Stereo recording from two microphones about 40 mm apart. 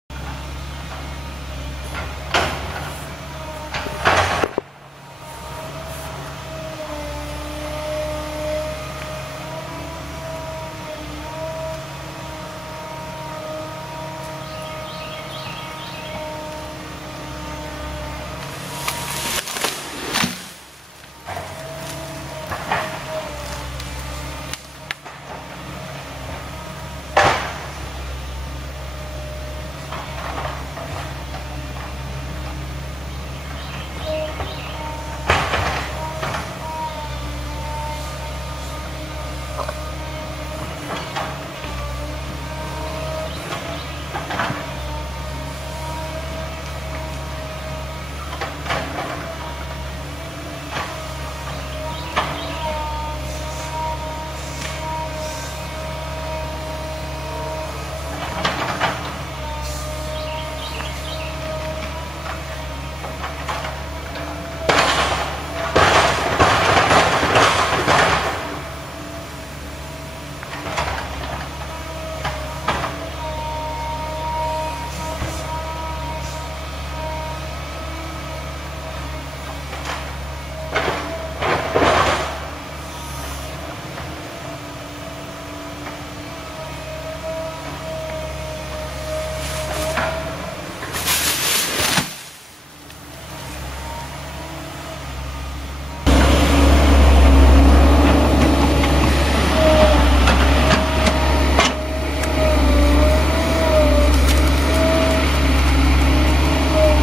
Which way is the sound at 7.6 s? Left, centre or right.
Centre.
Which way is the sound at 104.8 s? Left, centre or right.
Centre.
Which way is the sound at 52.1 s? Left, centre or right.
Centre.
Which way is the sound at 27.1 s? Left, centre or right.
Centre.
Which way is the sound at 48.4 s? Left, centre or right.
Centre.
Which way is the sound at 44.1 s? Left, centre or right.
Centre.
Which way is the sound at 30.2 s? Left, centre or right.
Centre.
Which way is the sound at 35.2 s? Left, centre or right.
Centre.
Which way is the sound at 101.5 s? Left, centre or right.
Centre.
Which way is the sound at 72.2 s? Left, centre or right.
Centre.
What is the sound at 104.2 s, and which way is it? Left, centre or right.
Splinter, centre.